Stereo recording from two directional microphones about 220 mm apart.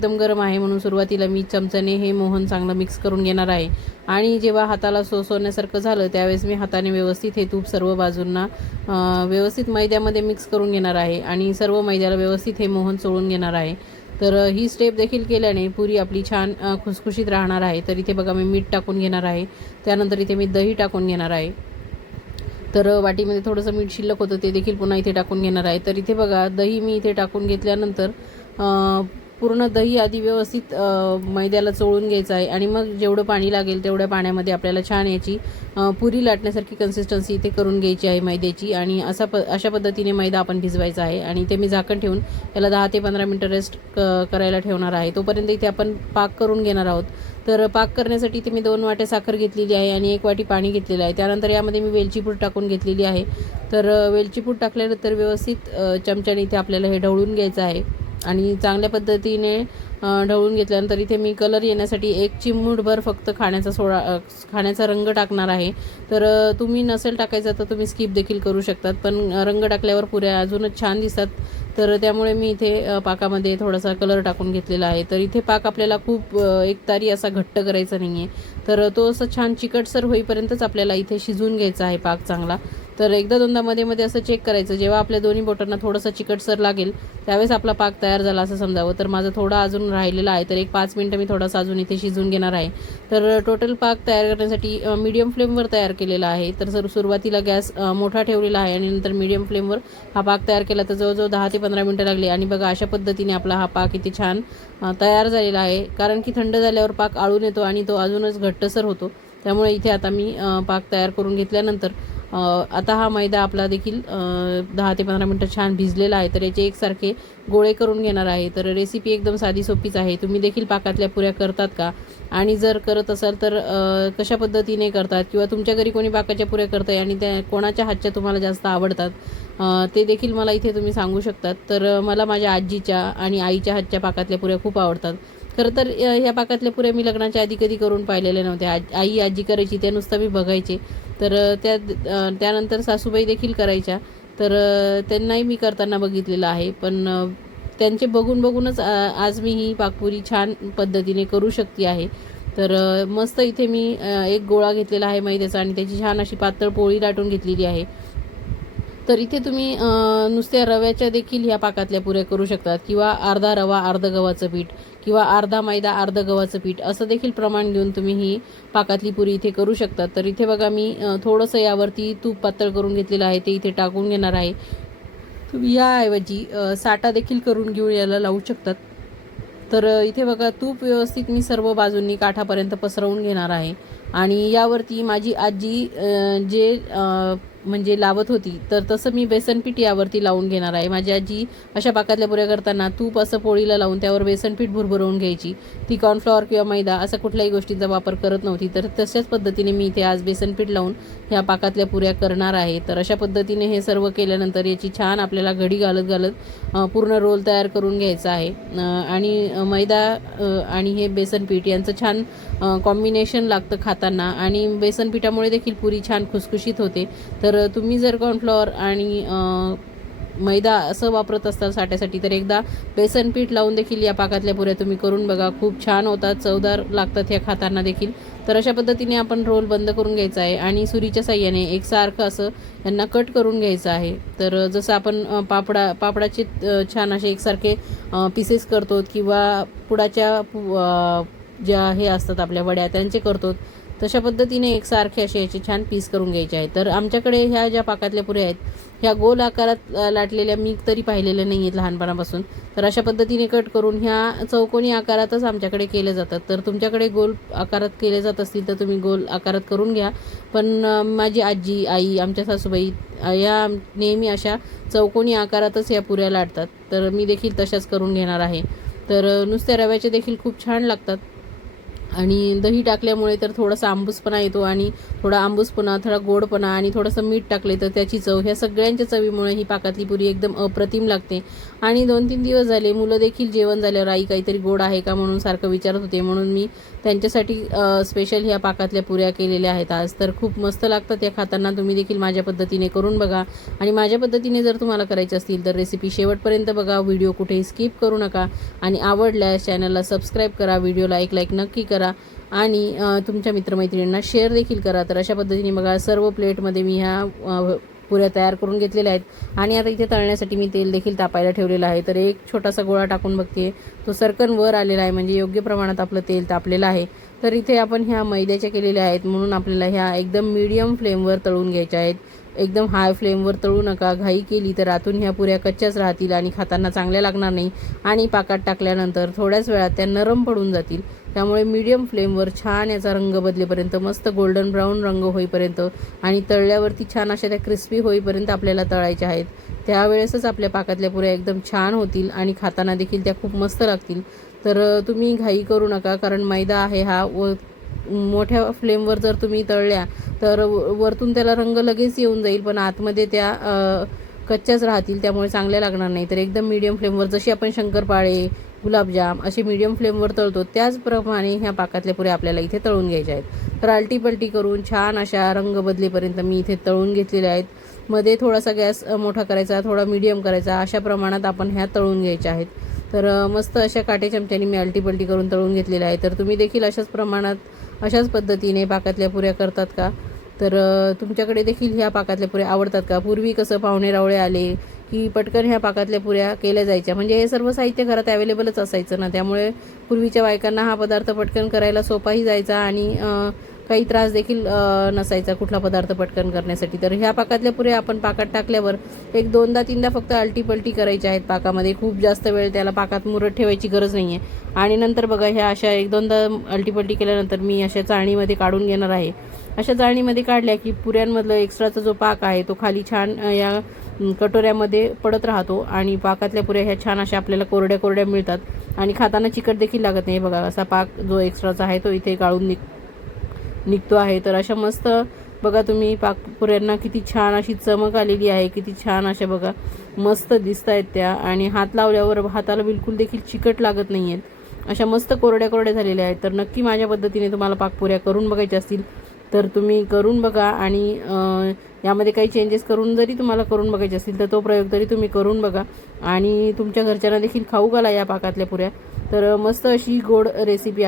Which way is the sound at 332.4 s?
10° left (ahead or behind).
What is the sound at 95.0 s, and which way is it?
A woman's voice, 20° left (ahead or behind).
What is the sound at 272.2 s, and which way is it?
A woman's voice, 20° left (ahead or behind).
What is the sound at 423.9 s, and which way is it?
Speech, 10° left (ahead or behind).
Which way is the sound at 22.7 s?
20° left (ahead or behind).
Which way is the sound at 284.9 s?
15° left (ahead or behind).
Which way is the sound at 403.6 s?
5° left (ahead or behind).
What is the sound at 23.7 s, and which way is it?
A woman's voice, 20° left (ahead or behind).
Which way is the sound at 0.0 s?
20° left (ahead or behind).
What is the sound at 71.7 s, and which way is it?
Speech, 15° left (ahead or behind).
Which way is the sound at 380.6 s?
15° left (ahead or behind).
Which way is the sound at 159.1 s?
20° left (ahead or behind).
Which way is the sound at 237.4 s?
15° left (ahead or behind).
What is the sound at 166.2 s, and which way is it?
Speech, 20° left (ahead or behind).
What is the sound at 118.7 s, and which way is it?
Speech, 20° left (ahead or behind).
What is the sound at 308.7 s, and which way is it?
A woman's voice, 10° left (ahead or behind).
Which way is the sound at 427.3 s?
10° left (ahead or behind).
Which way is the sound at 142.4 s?
20° left (ahead or behind).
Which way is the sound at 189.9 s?
20° left (ahead or behind).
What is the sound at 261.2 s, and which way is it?
A woman's voice, 20° left (ahead or behind).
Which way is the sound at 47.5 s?
15° left (ahead or behind).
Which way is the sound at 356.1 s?
15° left (ahead or behind).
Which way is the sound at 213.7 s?
20° left (ahead or behind).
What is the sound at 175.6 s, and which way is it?
Speech, 20° left (ahead or behind).